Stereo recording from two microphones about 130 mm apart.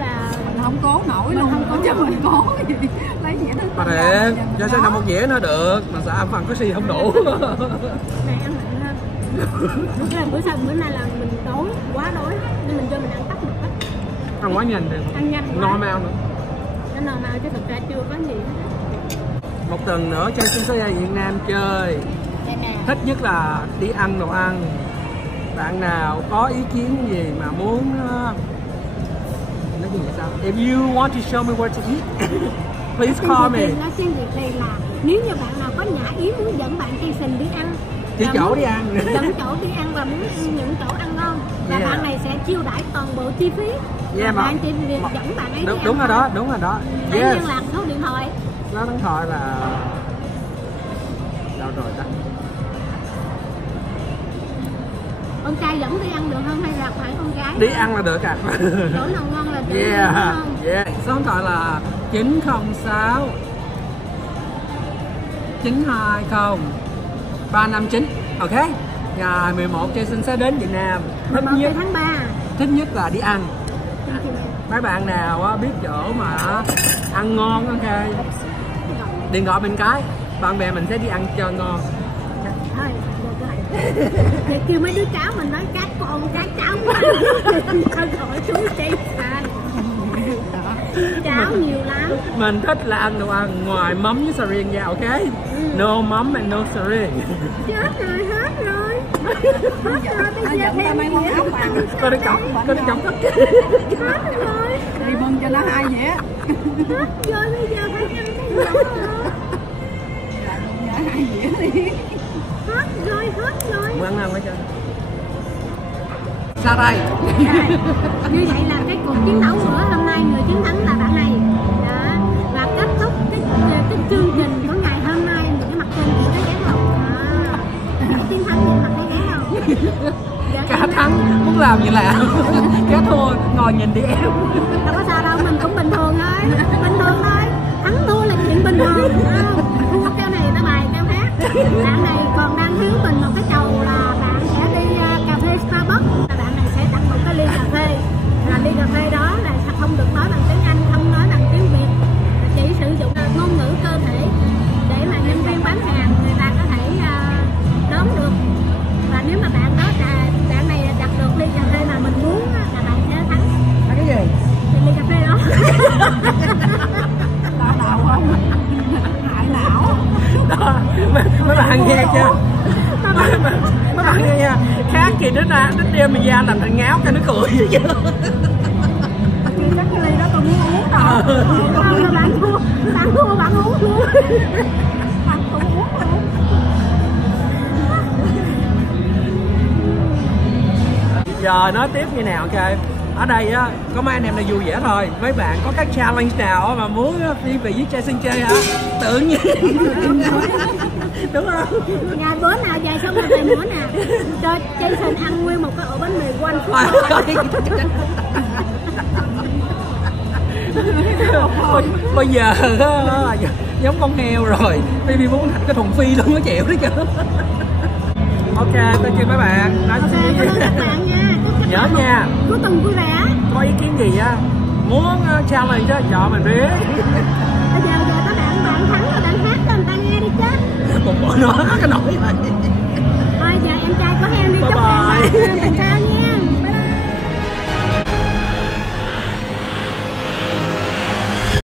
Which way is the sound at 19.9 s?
15° left (ahead or behind).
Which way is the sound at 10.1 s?
15° right (ahead or behind).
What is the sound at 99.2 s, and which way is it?
Speech, 10° left (ahead or behind).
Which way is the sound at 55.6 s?
10° right (ahead or behind).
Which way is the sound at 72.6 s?
Centre (ahead or behind).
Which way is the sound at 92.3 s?
10° left (ahead or behind).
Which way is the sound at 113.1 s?
15° right (ahead or behind).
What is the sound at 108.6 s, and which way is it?
Speech, 25° left (ahead or behind).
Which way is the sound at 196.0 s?
5° left (ahead or behind).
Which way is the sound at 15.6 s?
10° left (ahead or behind).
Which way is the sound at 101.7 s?
15° left (ahead or behind).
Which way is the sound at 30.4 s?
5° left (ahead or behind).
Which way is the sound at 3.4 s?
10° left (ahead or behind).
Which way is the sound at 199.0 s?
Centre (ahead or behind).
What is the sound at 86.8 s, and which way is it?
Speech, 15° left (ahead or behind).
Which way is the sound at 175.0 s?
10° left (ahead or behind).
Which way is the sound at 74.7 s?
15° left (ahead or behind).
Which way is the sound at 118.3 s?
15° right (ahead or behind).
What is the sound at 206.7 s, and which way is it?
Speech, centre (ahead or behind).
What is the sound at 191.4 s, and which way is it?
Speech, 15° left (ahead or behind).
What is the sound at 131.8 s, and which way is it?
Music, centre (ahead or behind).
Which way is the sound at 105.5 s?
90° right.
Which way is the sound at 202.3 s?
20° right (ahead or behind).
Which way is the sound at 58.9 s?
5° right (ahead or behind).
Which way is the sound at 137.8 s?
15° right (ahead or behind).